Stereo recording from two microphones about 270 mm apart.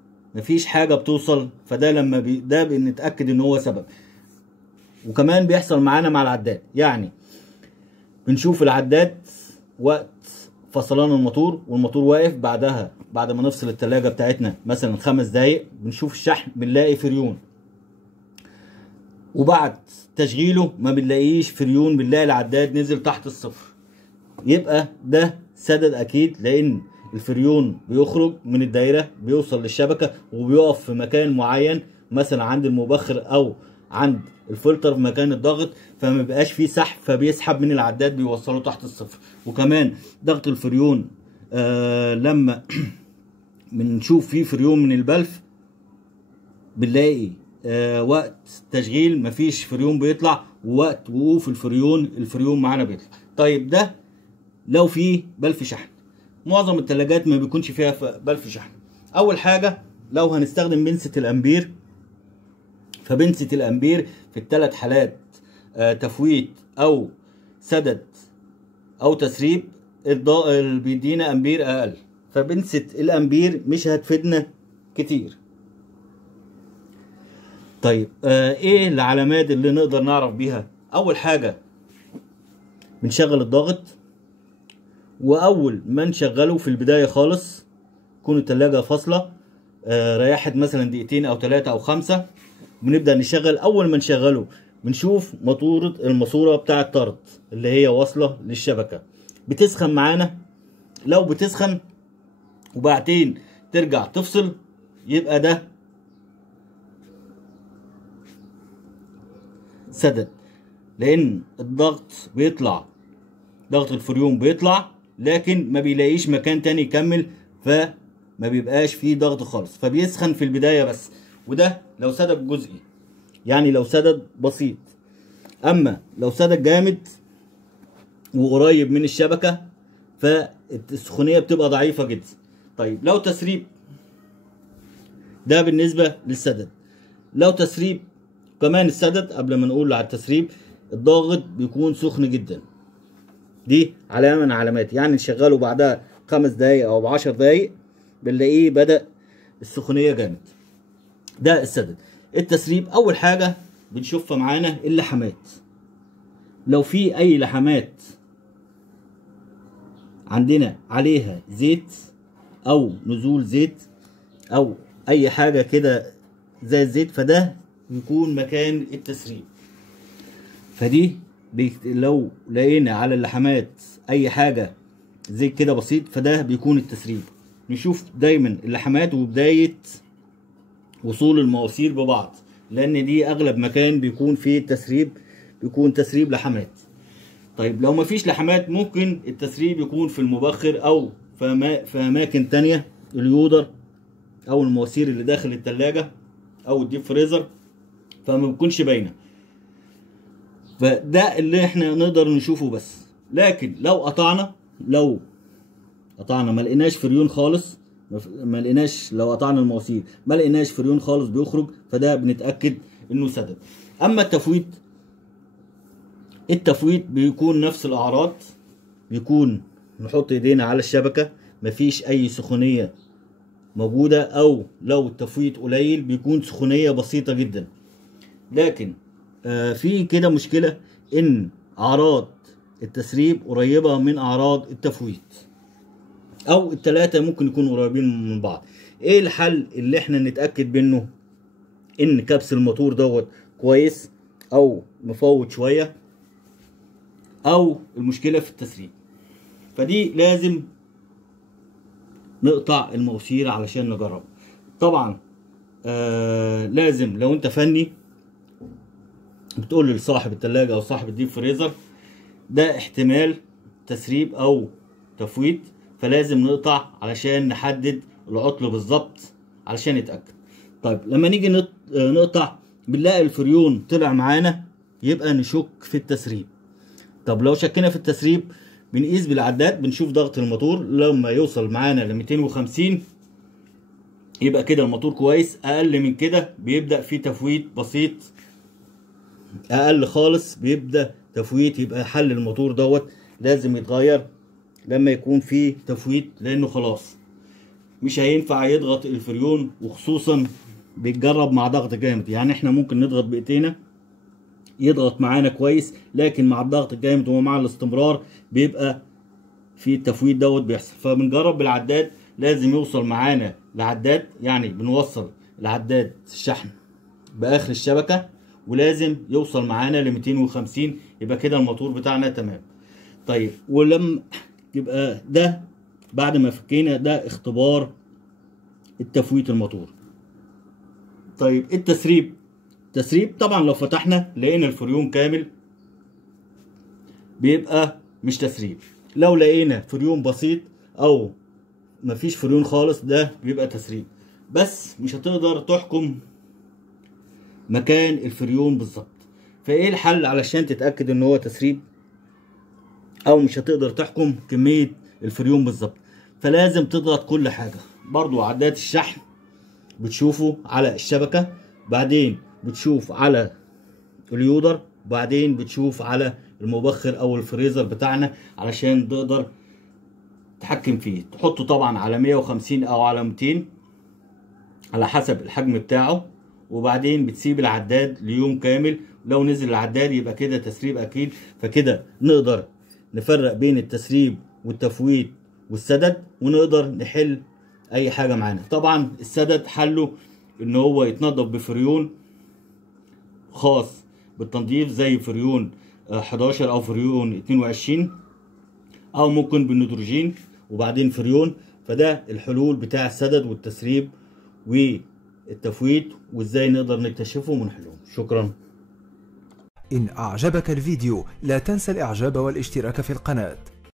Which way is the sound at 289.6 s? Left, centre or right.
Centre.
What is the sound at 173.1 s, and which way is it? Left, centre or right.
Speech, left.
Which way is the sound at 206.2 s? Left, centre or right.
Left.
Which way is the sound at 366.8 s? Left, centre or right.
Centre.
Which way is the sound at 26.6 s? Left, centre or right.
Centre.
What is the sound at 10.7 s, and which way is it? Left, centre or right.
Speech, centre.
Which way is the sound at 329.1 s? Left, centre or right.
Left.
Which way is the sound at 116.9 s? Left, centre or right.
Centre.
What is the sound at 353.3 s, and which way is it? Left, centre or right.
Speech, centre.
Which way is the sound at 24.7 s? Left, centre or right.
Centre.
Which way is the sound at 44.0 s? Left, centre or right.
Centre.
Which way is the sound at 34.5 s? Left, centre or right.
Centre.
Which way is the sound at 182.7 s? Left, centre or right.
Left.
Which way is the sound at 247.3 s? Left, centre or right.
Centre.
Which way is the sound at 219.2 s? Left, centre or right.
Centre.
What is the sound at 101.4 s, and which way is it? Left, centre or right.
Speech, centre.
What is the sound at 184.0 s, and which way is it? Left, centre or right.
Speech, centre.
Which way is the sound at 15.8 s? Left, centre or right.
Centre.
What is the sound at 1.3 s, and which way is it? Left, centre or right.
Speech, centre.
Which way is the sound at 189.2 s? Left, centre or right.
Centre.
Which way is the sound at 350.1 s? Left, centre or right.
Centre.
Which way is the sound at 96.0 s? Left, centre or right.
Left.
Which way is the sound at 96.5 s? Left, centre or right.
Centre.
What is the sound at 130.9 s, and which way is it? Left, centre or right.
Speech, centre.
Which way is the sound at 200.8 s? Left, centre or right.
Centre.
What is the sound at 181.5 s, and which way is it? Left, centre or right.
Speech, left.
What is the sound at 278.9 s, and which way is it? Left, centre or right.
A man's voice, centre.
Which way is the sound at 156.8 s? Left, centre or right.
Centre.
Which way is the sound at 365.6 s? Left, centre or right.
Left.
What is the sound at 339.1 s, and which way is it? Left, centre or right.
Speech, centre.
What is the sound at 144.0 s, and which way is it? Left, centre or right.
A man's voice, centre.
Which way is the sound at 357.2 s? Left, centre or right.
Centre.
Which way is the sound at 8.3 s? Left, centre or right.
Centre.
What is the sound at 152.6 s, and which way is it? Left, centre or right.
A man's voice, centre.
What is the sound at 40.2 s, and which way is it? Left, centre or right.
Speech, centre.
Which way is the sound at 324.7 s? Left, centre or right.
Left.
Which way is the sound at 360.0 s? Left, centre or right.
Centre.